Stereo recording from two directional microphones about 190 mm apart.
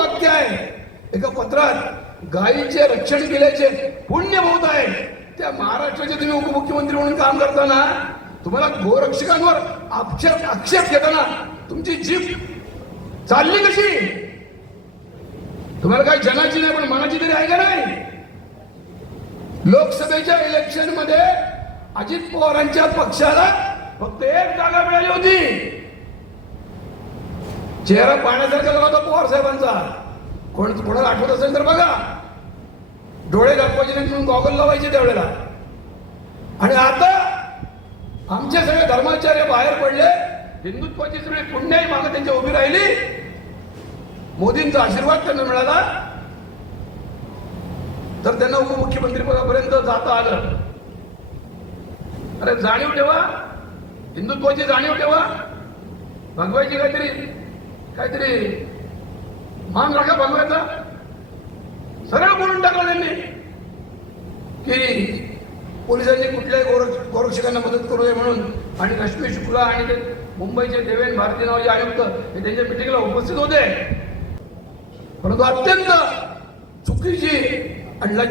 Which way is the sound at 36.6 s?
20° left (ahead or behind).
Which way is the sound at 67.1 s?
20° left (ahead or behind).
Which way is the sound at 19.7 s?
20° left (ahead or behind).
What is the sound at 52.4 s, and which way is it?
A man's voice, 20° left (ahead or behind).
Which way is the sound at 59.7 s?
20° left (ahead or behind).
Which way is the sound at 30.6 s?
20° left (ahead or behind).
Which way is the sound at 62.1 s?
20° left (ahead or behind).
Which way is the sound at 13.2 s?
20° left (ahead or behind).